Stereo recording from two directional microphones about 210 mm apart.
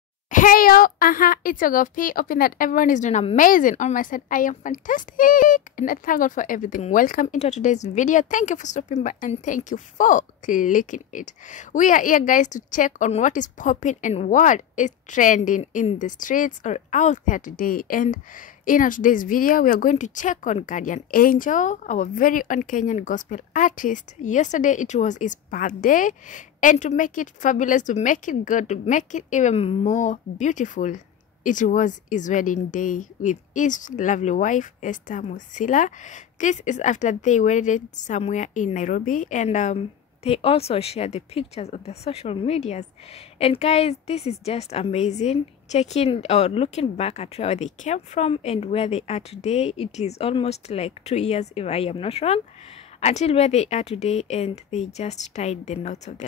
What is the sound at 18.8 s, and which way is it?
Speech, 40° left (ahead or behind).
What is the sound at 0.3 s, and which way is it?
Speech, 40° left (ahead or behind).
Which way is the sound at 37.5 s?
35° left (ahead or behind).